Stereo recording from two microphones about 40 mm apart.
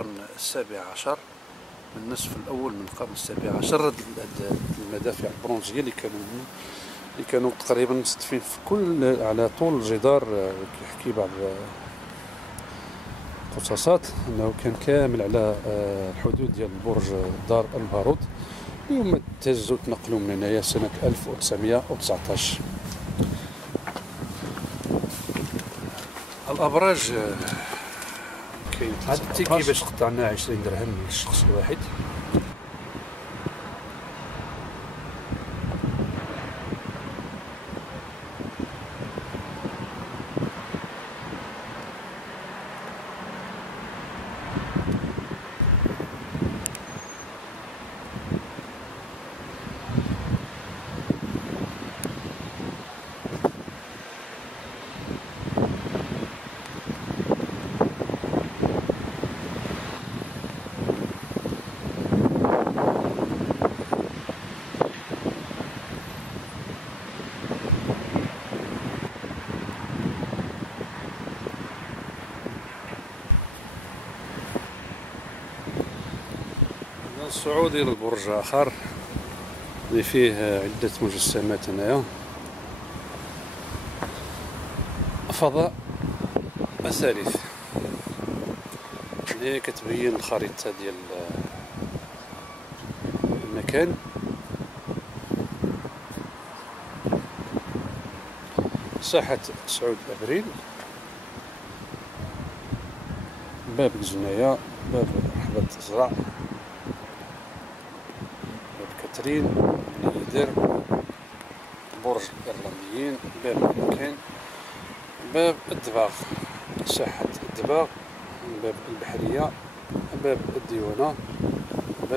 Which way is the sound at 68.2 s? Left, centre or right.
Centre.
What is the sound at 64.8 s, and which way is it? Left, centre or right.
Vehicle, centre.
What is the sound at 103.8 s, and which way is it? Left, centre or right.
Speech, centre.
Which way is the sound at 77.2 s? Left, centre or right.
Centre.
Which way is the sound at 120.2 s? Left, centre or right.
Centre.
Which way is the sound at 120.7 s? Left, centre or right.
Centre.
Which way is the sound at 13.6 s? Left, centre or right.
Centre.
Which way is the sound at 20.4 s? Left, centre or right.
Centre.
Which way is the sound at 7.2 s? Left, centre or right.
Centre.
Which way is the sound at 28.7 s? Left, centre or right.
Centre.